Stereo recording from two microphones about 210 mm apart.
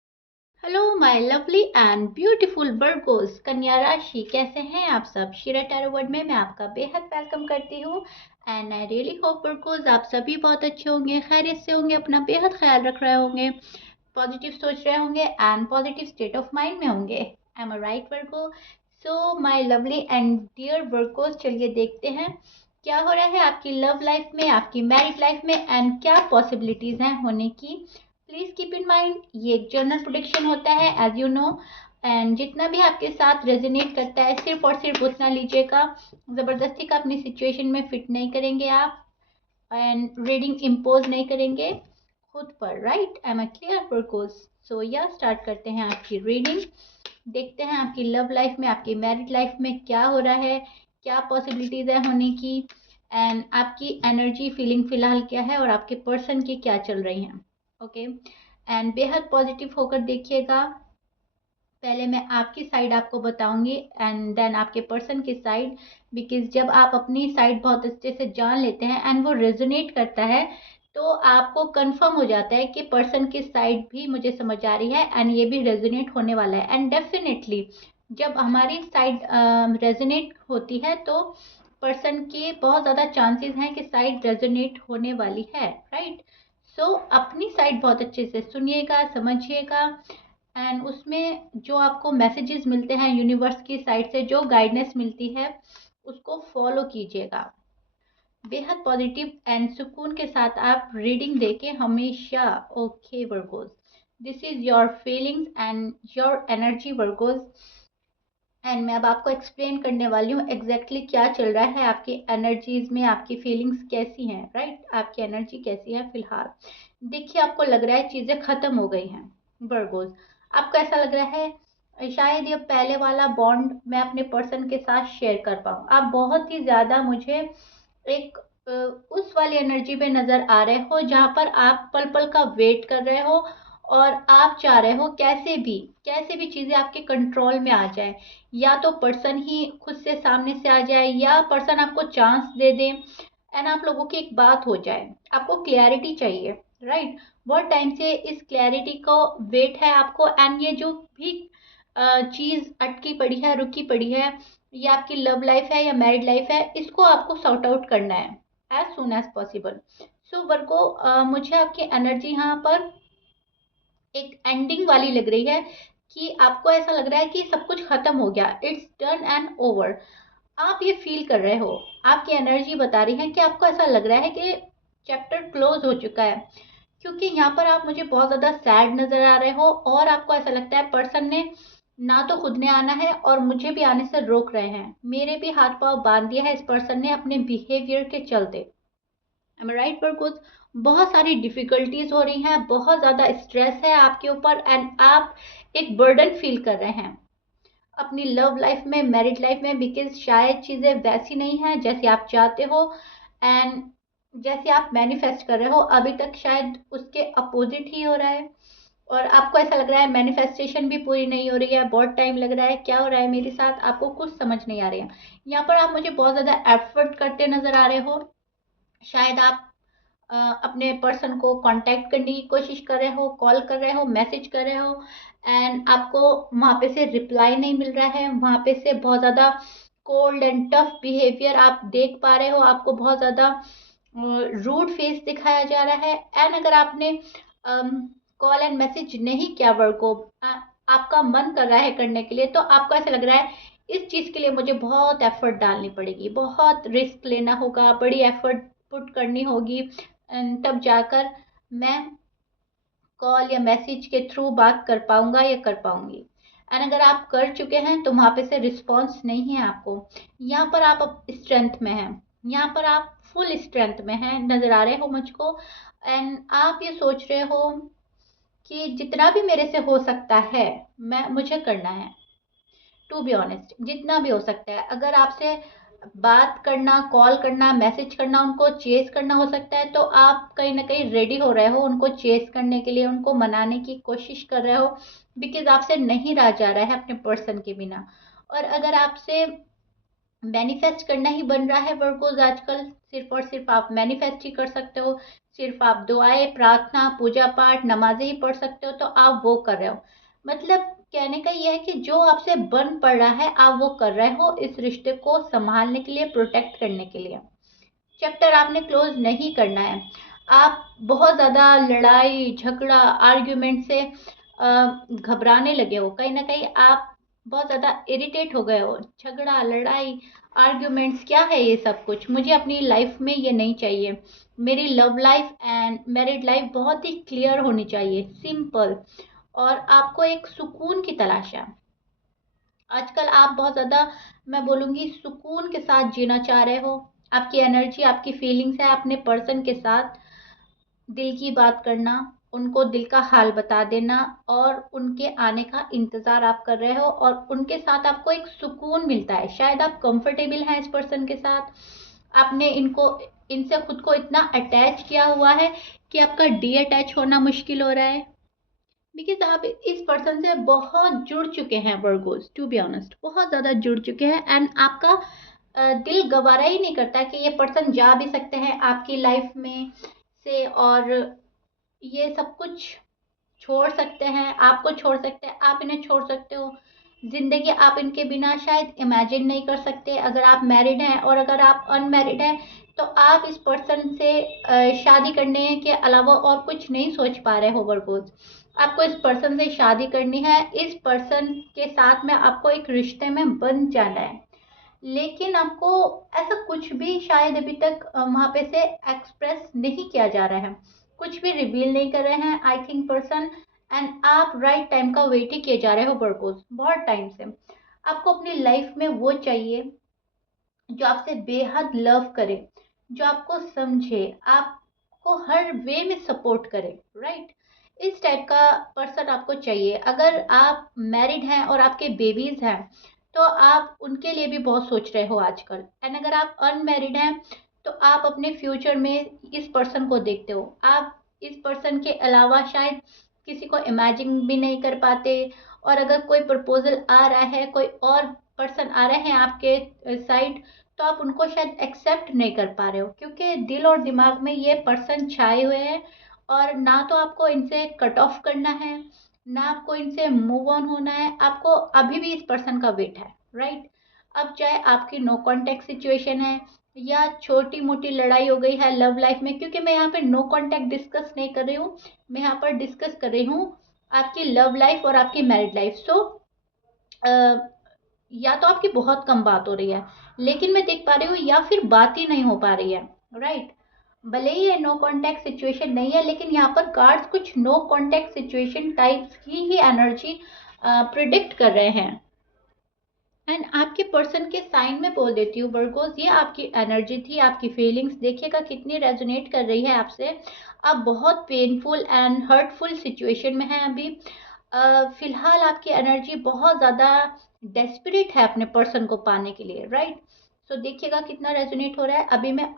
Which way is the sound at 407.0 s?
50° left (ahead or behind).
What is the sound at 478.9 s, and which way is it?
A woman's voice, 50° left (ahead or behind).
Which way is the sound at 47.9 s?
55° left (ahead or behind).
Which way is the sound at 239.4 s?
55° left (ahead or behind).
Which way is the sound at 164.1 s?
55° left (ahead or behind).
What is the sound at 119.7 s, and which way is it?
A woman's voice, 50° left (ahead or behind).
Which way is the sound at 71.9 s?
55° left (ahead or behind).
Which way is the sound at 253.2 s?
55° left (ahead or behind).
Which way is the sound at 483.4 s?
45° left (ahead or behind).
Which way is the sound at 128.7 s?
50° left (ahead or behind).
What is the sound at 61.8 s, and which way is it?
A woman's voice, 55° left (ahead or behind).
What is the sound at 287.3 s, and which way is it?
Speech, 50° left (ahead or behind).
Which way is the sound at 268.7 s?
55° left (ahead or behind).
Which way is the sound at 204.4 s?
50° left (ahead or behind).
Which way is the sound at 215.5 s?
55° left (ahead or behind).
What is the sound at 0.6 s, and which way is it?
A woman's voice, 50° left (ahead or behind).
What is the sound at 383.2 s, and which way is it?
A woman's voice, 55° left (ahead or behind).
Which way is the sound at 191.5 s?
50° left (ahead or behind).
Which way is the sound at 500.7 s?
55° left (ahead or behind).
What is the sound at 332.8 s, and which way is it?
A woman's voice, 55° left (ahead or behind).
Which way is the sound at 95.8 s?
50° left (ahead or behind).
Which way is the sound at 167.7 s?
55° left (ahead or behind).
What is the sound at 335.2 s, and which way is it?
A woman's voice, 55° left (ahead or behind).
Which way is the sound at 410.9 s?
50° left (ahead or behind).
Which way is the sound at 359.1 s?
50° left (ahead or behind).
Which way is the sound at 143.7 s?
55° left (ahead or behind).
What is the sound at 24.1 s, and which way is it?
A woman's voice, 55° left (ahead or behind).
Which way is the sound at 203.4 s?
55° left (ahead or behind).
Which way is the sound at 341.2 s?
55° left (ahead or behind).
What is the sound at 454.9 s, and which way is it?
A woman's voice, 55° left (ahead or behind).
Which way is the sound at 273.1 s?
50° left (ahead or behind).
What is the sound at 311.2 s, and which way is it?
A woman's voice, 50° left (ahead or behind).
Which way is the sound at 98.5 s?
55° left (ahead or behind).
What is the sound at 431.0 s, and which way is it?
A woman's voice, 55° left (ahead or behind).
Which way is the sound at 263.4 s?
55° left (ahead or behind).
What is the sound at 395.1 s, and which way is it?
A woman's voice, 50° left (ahead or behind).